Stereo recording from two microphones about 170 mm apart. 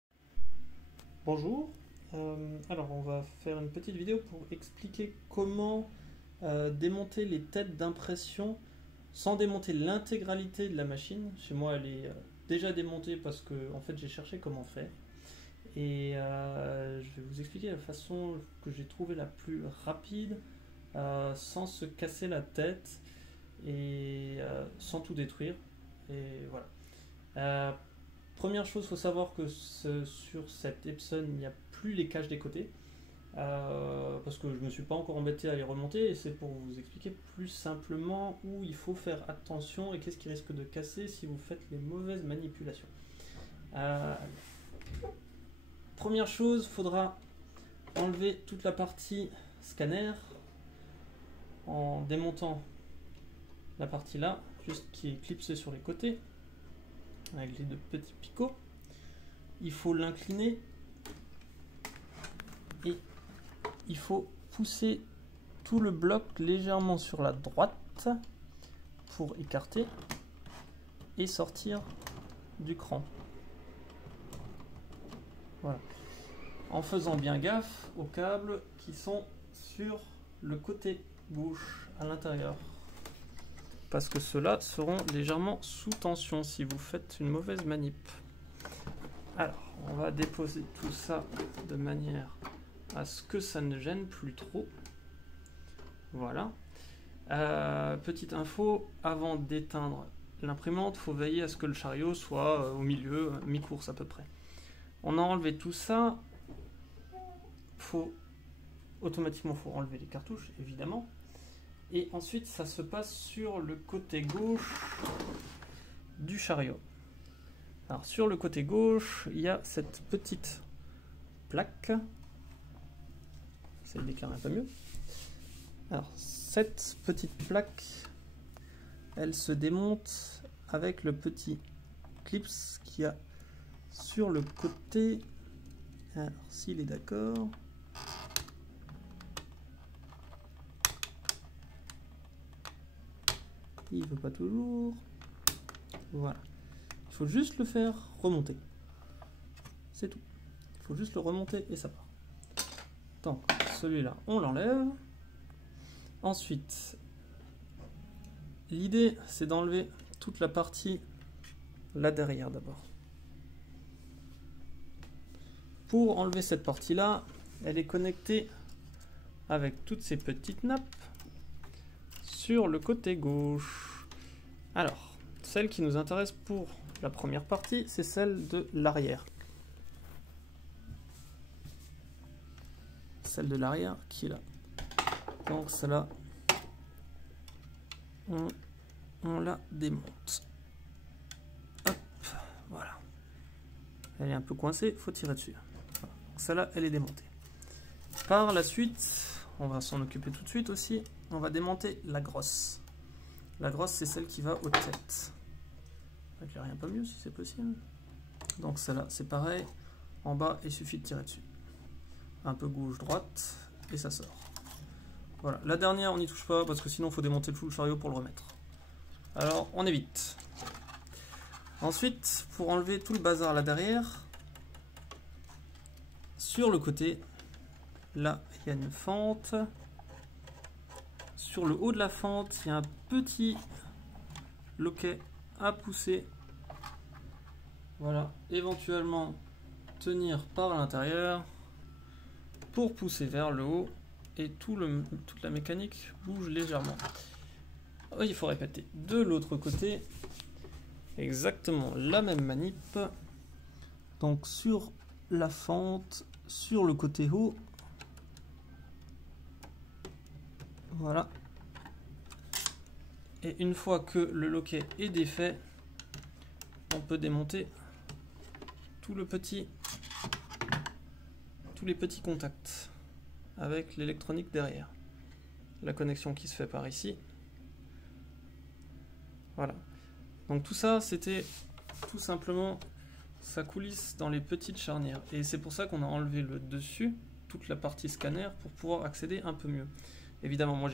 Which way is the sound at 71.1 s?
20° right (ahead or behind).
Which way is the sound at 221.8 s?
15° left (ahead or behind).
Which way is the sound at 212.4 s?
20° left (ahead or behind).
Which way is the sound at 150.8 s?
25° right (ahead or behind).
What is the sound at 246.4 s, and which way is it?
Speech, 5° left (ahead or behind).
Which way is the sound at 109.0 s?
15° right (ahead or behind).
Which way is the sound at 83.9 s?
15° right (ahead or behind).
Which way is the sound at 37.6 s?
35° right (ahead or behind).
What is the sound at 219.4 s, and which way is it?
Speech, centre (ahead or behind).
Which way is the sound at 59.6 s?
35° right (ahead or behind).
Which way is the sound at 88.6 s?
10° right (ahead or behind).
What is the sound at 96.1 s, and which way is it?
Speech, centre (ahead or behind).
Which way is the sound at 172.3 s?
5° right (ahead or behind).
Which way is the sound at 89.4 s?
10° right (ahead or behind).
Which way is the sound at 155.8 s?
30° right (ahead or behind).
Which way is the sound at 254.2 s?
25° left (ahead or behind).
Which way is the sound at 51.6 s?
40° right (ahead or behind).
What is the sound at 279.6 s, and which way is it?
Speech, centre (ahead or behind).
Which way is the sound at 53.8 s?
35° right (ahead or behind).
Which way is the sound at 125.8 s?
25° right (ahead or behind).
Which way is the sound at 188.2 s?
10° right (ahead or behind).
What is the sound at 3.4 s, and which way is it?
Speech, 20° right (ahead or behind).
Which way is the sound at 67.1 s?
20° right (ahead or behind).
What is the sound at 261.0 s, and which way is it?
Speech, 25° left (ahead or behind).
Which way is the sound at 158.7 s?
30° right (ahead or behind).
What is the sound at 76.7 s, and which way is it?
Speech, 25° right (ahead or behind).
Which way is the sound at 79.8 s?
20° right (ahead or behind).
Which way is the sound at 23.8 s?
35° right (ahead or behind).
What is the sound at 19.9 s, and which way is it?
Speech, 35° right (ahead or behind).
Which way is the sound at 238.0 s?
30° right (ahead or behind).